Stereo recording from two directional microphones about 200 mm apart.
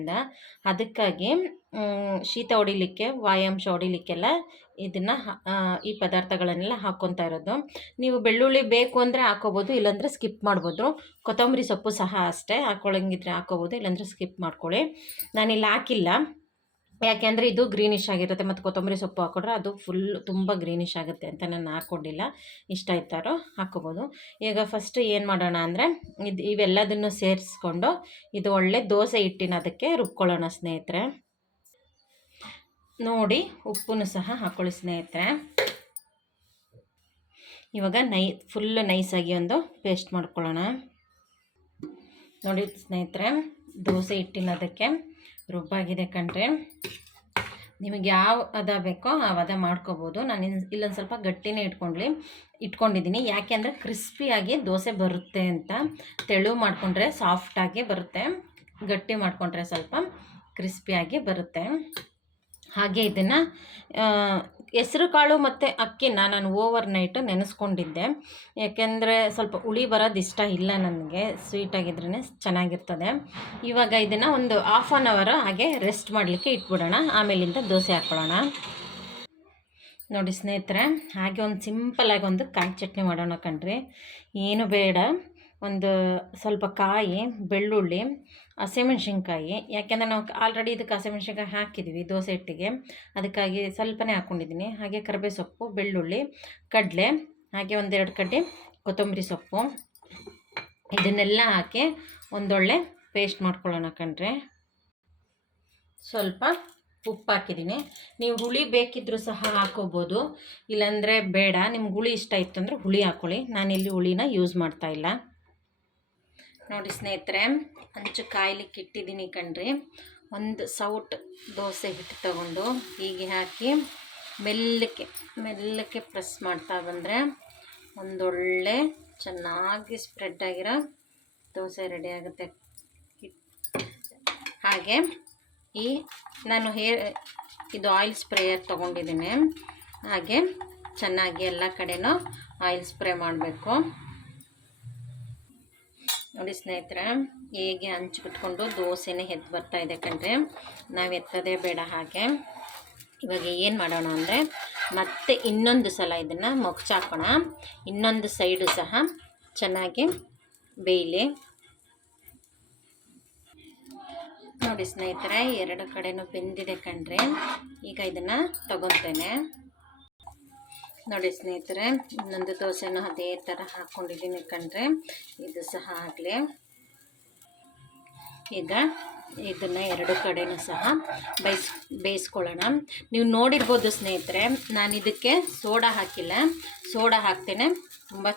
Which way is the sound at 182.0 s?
40° left (ahead or behind).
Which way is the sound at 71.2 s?
25° left (ahead or behind).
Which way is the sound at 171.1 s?
45° left (ahead or behind).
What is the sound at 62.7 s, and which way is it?
Speech, 30° left (ahead or behind).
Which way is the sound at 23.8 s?
30° left (ahead or behind).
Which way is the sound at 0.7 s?
35° left (ahead or behind).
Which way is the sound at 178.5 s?
40° left (ahead or behind).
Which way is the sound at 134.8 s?
40° left (ahead or behind).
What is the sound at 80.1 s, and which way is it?
A woman's voice, 40° left (ahead or behind).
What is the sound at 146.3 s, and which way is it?
A woman's voice, 45° left (ahead or behind).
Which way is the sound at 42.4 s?
30° left (ahead or behind).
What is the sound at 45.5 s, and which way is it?
A woman's voice, 35° left (ahead or behind).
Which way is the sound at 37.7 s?
35° left (ahead or behind).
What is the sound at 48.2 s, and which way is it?
Speech, 45° left (ahead or behind).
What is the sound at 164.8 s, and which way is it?
Speech, 40° left (ahead or behind).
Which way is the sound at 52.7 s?
35° left (ahead or behind).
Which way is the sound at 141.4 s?
45° left (ahead or behind).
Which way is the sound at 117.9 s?
50° left (ahead or behind).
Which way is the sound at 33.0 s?
35° left (ahead or behind).